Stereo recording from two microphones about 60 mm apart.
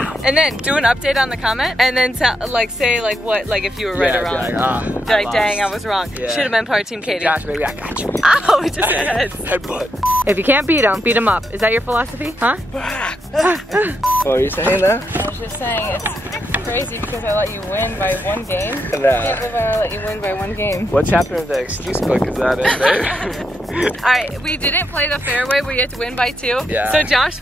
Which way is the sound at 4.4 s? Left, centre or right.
Right.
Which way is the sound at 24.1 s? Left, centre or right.
Centre.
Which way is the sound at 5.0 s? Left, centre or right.
Centre.